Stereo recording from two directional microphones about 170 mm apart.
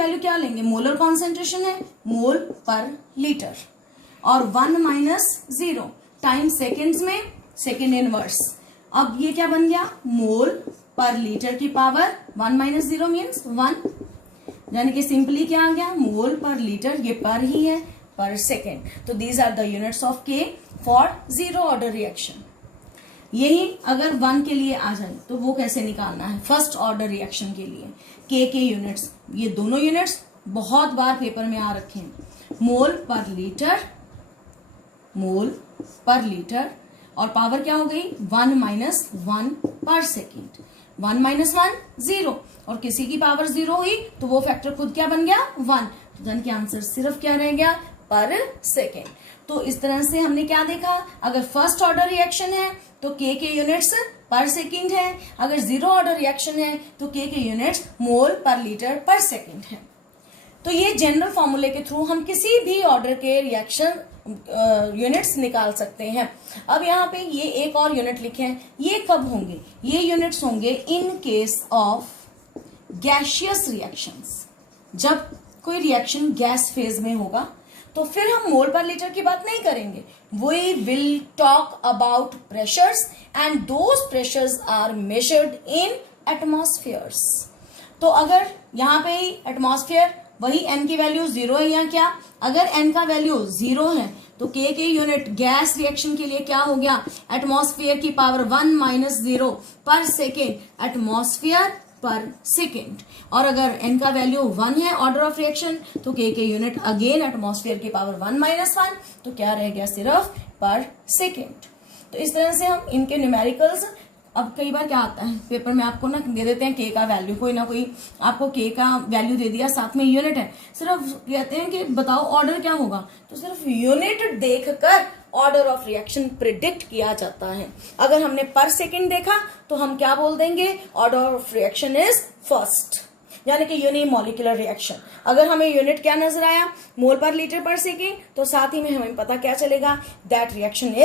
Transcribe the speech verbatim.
Value क्या लेंगे, molar concentration है, मोल पर लीटर, और one minus zero time seconds में सेकेंड इनवर्स। अब ये क्या बन गया, मोल पर लीटर की power one minus zero means one, यानी कि सिंपली क्या आ गया, मोल पर लीटर, ये पर ही है, पर सेकेंड। तो these are the units of के फॉर जीरो ऑर्डर रिएक्शन। यही अगर वन के लिए आ जाए तो वो कैसे निकालना है, फर्स्ट ऑर्डर रिएक्शन के लिए के के यूनिट्स, ये दोनों यूनिट्स बहुत बार पेपर में आ रखे हैं, मोल पर लीटर, मोल पर लीटर, और पावर क्या हो गई, वन माइनस वन पर second, one minus one zero, और किसी की पावर जीरो हुई तो वो फैक्टर खुद क्या बन गया, वन, तो यानी कि आंसर सिर्फ क्या रह गया, पर सेकेंड। तो इस तरह से हमने क्या देखा, अगर फर्स्ट ऑर्डर रिएक्शन है तो के के यूनिट्स पर सेकेंड है, अगर जीरो ऑर्डर रिएक्शन है तो के के यूनिट्स मोल पर लीटर पर सेकेंड है। तो ये जनरल फॉर्मूले के थ्रू हम किसी भी ऑर्डर के रिएक्शन यूनिट्स निकाल सकते हैं। अब यहाँ पे ये एक और यूनिट लिखे हैं, ये कब होंगे, ये यूनिट्स होंगे in case of gaseous reactions, जब कोई रिएक्शन गैस फेज में होगा तो फिर हम मोल पर लीटर की बात नहीं करेंगे, we will talk about pressures and those pressures are measured in एटमॉस्फेयर्स। तो अगर यहाँ पे ही एटमॉस्फेयर, वही एन की वैल्यू जीरो है या क्या, अगर एन का वैल्यू जीरो है तो के के यूनिट गैस रिएक्शन के लिए क्या हो गया, एटमॉस्फेयर की पावर वन माइनस जीरो पर सेकेंड, एटमॉस्फेयर पर सेकेंड, और अगर एन का वैल्यू वन है ऑर्डर ऑफ रिएक्शन तो के के यूनिट अगेन एटमॉस्फेयर की पावर वन माइनस वन, तो क्या रह गया, सिर्फ पर सेकेंड। तो इस तरह से हम इनके न्यूमेरिकल्स, अब कई बार क्या आता है पेपर में आपको ना दे देते हैं के का वैल्यू, कोई ना कोई आपको के का वैल्यू दे दिया, साथ में यूनिट है, सिर्फ कहते हैं कि बताओ ऑर्डर क्या होगा, तो सिर्फ यूनिट देखकर ऑर्डर ऑफ रिएक्शन प्रिडिक्ट किया जाता है। अगर हमने पर सेकेंड देखा तो हम क्या बोल देंगे, order of reaction is first, यानी कि यूनिमॉलिक्यूलर रिएक्शन। अगर हमें यूनिट क्या नजर आया, मोल पर लीटर पर सेकेंड, तो साथ ही में हमें पता क्या चलेगा, दैट रिएक्शन इज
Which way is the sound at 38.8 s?
45° left (ahead or behind).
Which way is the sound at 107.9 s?
55° left (ahead or behind).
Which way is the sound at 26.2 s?
50° left (ahead or behind).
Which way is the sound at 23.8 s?
45° left (ahead or behind).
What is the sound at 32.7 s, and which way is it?
Speech, 40° left (ahead or behind).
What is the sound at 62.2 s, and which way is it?
A woman's voice, 45° left (ahead or behind).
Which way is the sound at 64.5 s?
45° left (ahead or behind).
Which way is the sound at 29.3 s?
45° left (ahead or behind).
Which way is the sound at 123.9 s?
50° left (ahead or behind).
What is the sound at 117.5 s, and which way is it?
A woman's voice, 35° left (ahead or behind).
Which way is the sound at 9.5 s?
45° left (ahead or behind).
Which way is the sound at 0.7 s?
40° left (ahead or behind).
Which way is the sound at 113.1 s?
50° left (ahead or behind).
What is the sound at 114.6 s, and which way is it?
Speech, 30° left (ahead or behind).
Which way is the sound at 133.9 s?
40° left (ahead or behind).